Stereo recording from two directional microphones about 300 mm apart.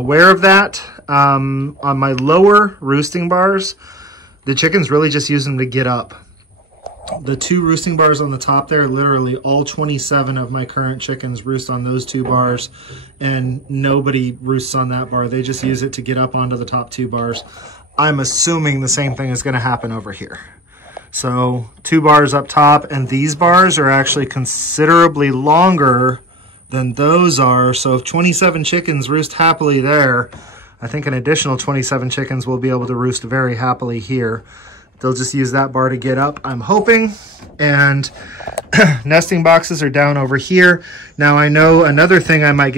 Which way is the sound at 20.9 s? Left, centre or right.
Centre.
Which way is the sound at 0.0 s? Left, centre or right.
Centre.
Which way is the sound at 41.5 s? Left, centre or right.
Centre.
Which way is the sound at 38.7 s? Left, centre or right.
Right.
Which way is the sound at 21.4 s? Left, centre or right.
Centre.